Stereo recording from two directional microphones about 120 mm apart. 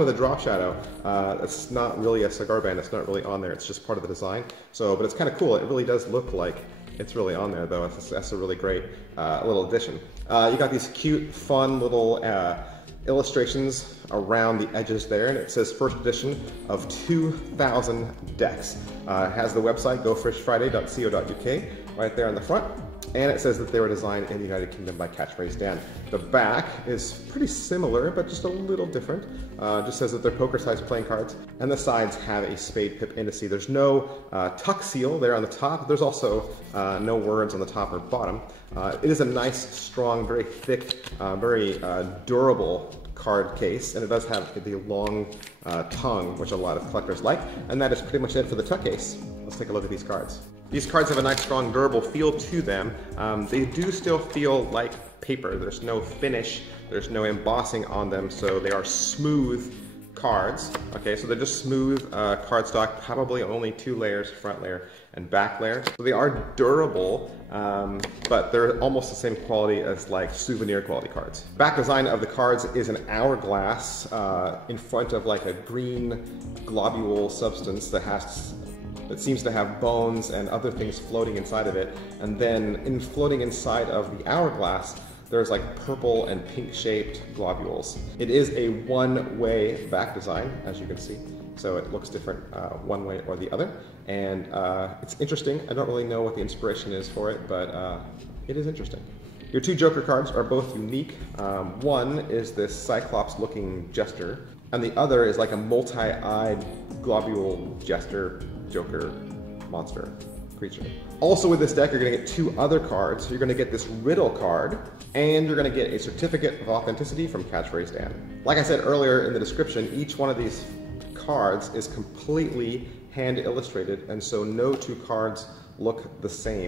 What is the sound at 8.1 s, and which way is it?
Speech, 35° left (ahead or behind).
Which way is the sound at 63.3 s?
10° left (ahead or behind).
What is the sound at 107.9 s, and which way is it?
Speech, 25° left (ahead or behind).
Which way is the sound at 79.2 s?
40° left (ahead or behind).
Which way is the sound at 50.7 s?
Centre (ahead or behind).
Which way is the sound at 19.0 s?
20° left (ahead or behind).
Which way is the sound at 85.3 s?
40° left (ahead or behind).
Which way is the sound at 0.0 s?
30° left (ahead or behind).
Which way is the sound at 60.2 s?
20° left (ahead or behind).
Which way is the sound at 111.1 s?
25° left (ahead or behind).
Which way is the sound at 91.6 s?
40° left (ahead or behind).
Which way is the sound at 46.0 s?
25° left (ahead or behind).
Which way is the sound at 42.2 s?
25° left (ahead or behind).